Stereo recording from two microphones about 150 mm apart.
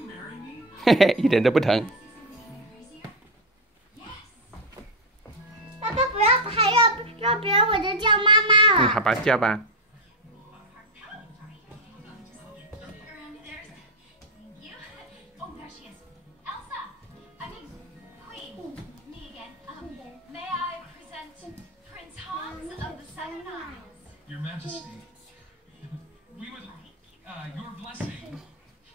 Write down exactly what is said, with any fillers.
一点都不疼。爸爸不要，还要要不然我就叫妈妈了。嗯，好吧，叫吧。Your Majesty, we would, uh, your blessing.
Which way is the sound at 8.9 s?
5° left (ahead or behind).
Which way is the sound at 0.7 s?
Centre (ahead or behind).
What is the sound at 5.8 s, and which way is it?
Music, 45° right (ahead or behind).